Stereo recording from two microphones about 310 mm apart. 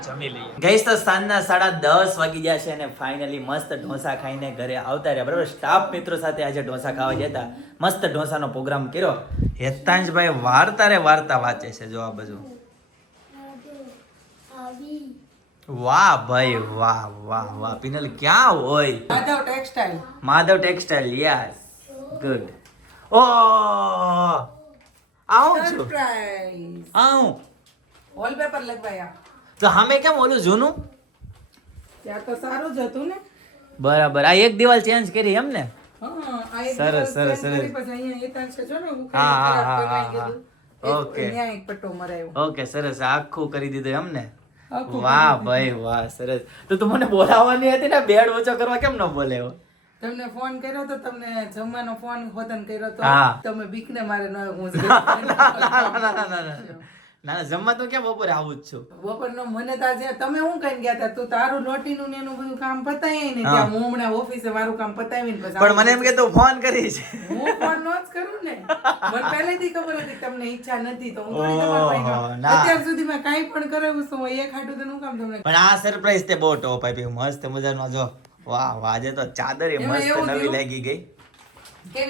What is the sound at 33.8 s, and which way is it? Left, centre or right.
Speech, centre.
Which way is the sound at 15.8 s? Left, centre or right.
Centre.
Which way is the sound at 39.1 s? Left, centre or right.
Centre.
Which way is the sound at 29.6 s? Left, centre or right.
Centre.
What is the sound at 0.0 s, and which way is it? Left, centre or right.
A man's voice, centre.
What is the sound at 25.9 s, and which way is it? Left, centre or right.
Speech, right.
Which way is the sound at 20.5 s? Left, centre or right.
Centre.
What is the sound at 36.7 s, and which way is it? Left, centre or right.
Speech, centre.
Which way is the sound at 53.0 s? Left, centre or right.
Centre.